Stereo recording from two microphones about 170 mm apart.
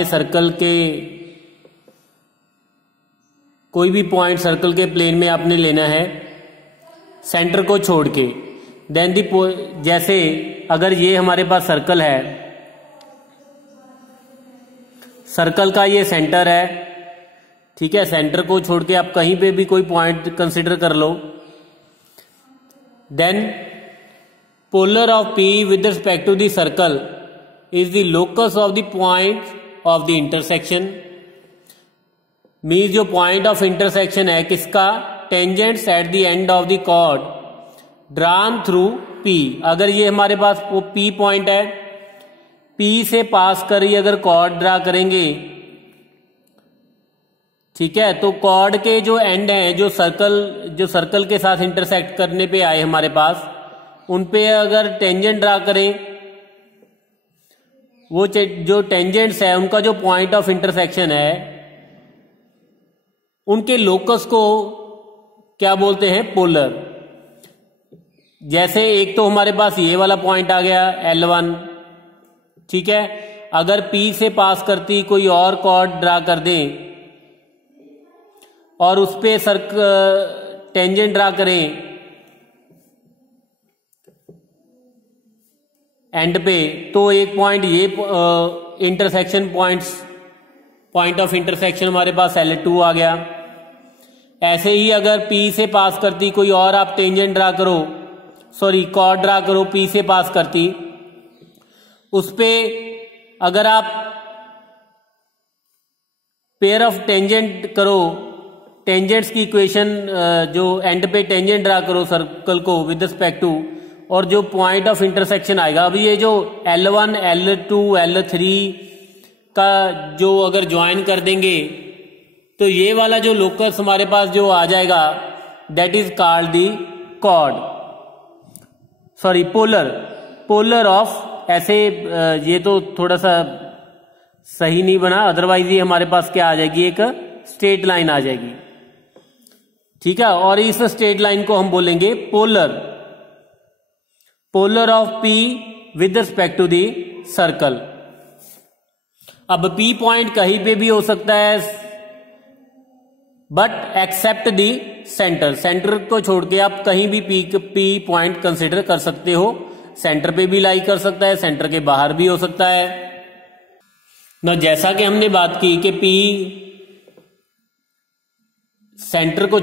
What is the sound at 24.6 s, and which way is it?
A man's voice, 25° left (ahead or behind).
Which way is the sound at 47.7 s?
20° left (ahead or behind).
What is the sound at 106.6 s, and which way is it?
A man's voice, 20° left (ahead or behind).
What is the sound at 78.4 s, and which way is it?
A man's voice, 20° left (ahead or behind).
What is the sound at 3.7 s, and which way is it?
A man's voice, 20° left (ahead or behind).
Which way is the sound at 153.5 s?
25° left (ahead or behind).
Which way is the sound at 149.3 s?
30° left (ahead or behind).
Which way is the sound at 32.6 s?
25° left (ahead or behind).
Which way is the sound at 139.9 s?
20° left (ahead or behind).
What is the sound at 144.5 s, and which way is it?
Mantra, 20° left (ahead or behind).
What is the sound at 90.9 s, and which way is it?
Speech, 35° left (ahead or behind).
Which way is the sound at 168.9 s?
25° left (ahead or behind).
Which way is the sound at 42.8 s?
20° left (ahead or behind).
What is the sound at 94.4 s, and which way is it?
Speech, 25° left (ahead or behind).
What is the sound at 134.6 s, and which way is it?
A man's voice, 15° left (ahead or behind).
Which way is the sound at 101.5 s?
20° left (ahead or behind).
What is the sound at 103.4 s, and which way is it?
Speech, 25° left (ahead or behind).